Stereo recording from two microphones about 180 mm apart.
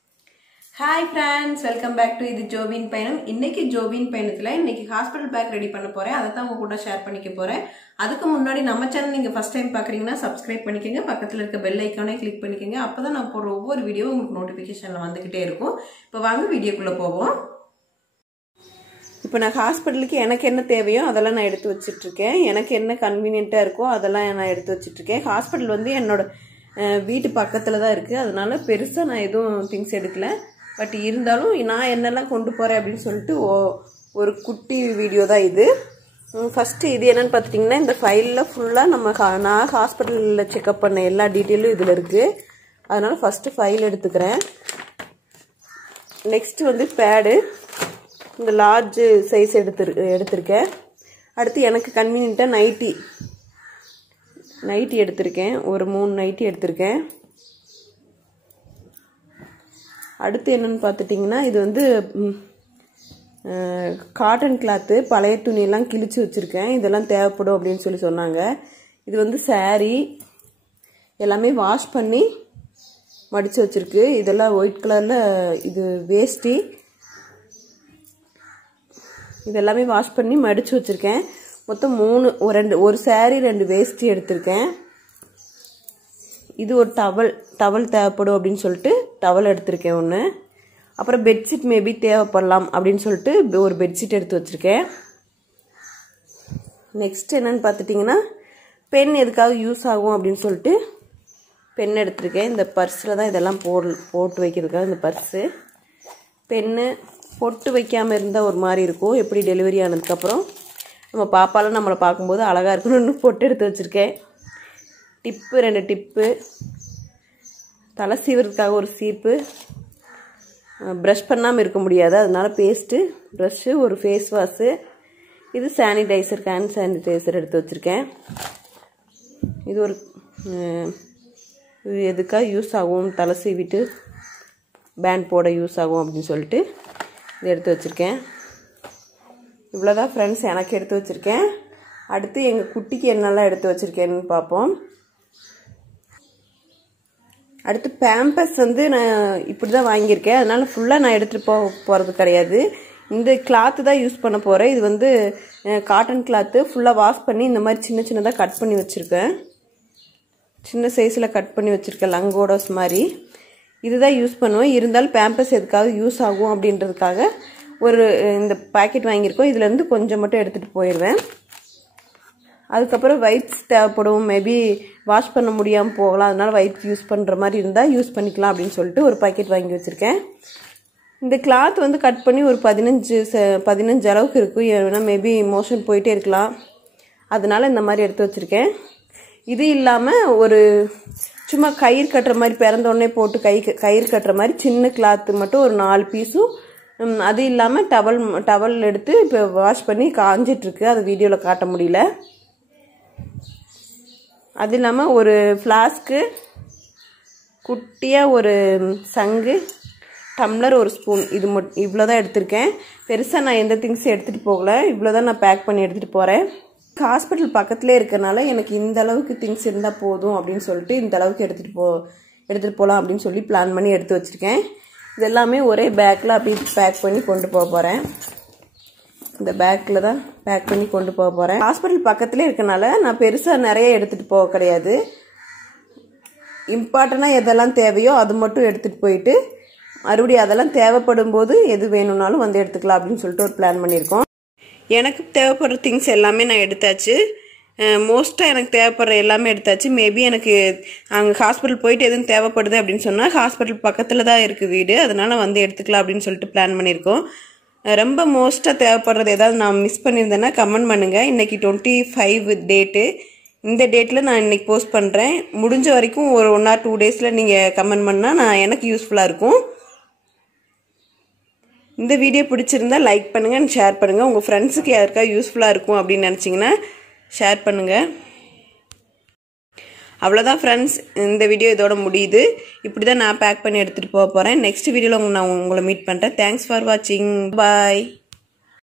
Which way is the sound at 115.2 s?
5° right (ahead or behind).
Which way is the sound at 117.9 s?
10° right (ahead or behind).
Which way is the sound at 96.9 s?
20° right (ahead or behind).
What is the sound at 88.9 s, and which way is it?
A woman's voice, 5° right (ahead or behind).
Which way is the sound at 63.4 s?
15° right (ahead or behind).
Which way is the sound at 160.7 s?
Centre (ahead or behind).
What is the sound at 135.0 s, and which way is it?
Speech, 5° right (ahead or behind).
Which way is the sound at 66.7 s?
15° right (ahead or behind).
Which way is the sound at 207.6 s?
5° right (ahead or behind).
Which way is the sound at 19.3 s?
10° right (ahead or behind).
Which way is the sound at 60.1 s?
15° right (ahead or behind).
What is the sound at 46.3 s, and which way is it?
Speech, 10° right (ahead or behind).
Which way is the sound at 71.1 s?
20° right (ahead or behind).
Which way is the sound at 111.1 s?
5° right (ahead or behind).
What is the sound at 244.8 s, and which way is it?
Speech, centre (ahead or behind).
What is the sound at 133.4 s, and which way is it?
Speech, 5° right (ahead or behind).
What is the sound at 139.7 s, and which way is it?
A woman's voice, 10° right (ahead or behind).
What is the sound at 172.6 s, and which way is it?
Speech, 10° right (ahead or behind).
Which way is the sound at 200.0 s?
10° right (ahead or behind).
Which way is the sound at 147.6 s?
15° right (ahead or behind).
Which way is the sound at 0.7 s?
Centre (ahead or behind).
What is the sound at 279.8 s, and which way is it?
A woman's voice, centre (ahead or behind).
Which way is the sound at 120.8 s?
5° right (ahead or behind).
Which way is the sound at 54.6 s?
10° right (ahead or behind).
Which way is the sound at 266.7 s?
Centre (ahead or behind).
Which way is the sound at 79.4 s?
10° right (ahead or behind).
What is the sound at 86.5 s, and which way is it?
Speech, 5° right (ahead or behind).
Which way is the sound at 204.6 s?
5° right (ahead or behind).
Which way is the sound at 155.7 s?
10° right (ahead or behind).